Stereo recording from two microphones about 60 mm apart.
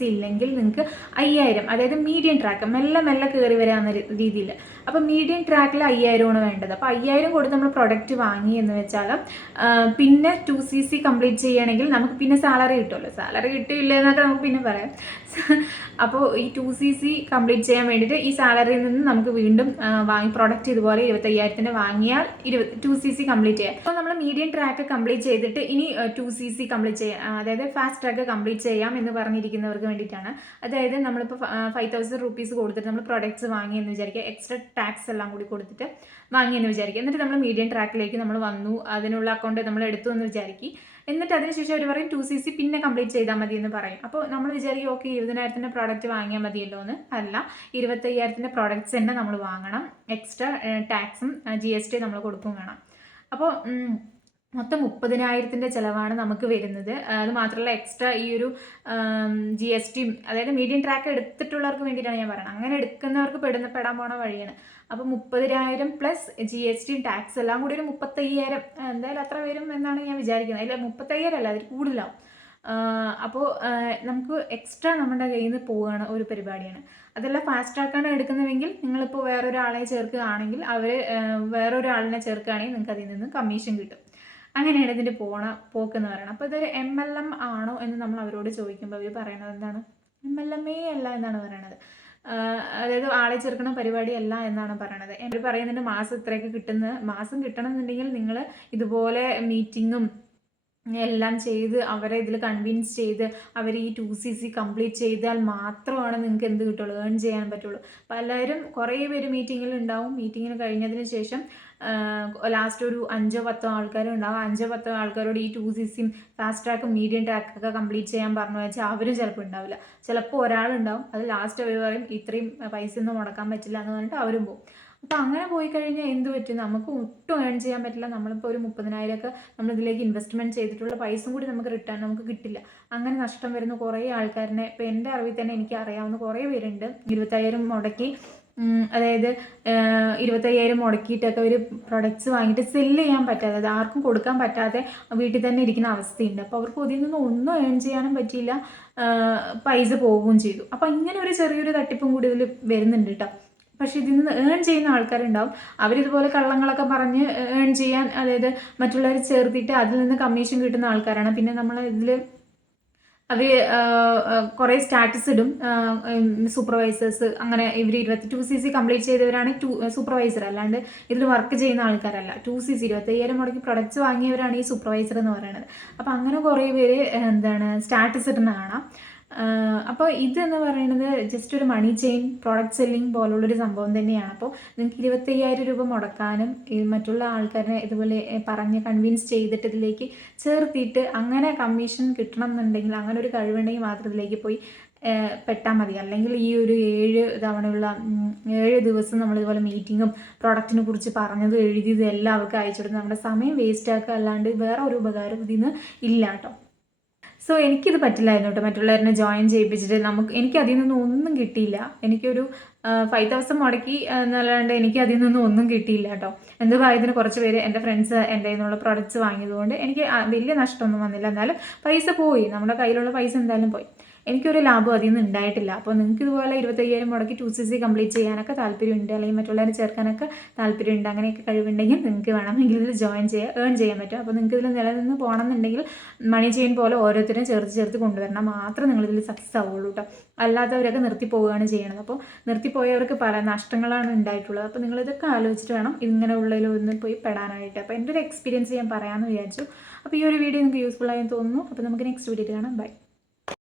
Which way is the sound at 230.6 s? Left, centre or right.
Right.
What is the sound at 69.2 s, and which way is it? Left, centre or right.
A woman's voice, right.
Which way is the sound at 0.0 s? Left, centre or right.
Right.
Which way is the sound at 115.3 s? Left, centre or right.
Right.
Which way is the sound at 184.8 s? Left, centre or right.
Right.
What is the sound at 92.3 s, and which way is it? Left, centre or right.
A woman's voice, right.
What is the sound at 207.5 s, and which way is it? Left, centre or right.
A woman's voice, right.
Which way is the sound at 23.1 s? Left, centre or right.
Right.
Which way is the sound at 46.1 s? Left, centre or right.
Right.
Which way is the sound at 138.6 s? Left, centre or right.
Right.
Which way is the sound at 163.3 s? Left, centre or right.
Right.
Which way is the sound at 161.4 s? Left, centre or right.
Right.